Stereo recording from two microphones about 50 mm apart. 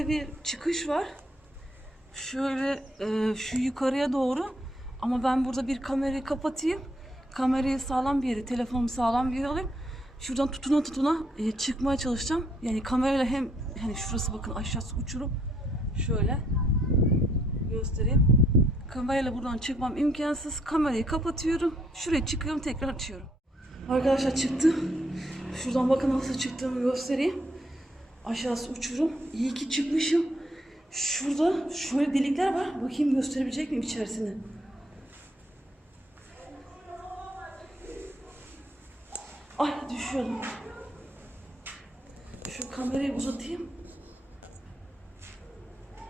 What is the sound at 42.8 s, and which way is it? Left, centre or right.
A man's voice, right.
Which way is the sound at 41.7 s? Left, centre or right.
Right.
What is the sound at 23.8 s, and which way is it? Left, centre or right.
A man's voice, centre.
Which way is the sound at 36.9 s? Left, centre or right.
Right.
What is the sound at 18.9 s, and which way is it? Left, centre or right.
A woman's voice, centre.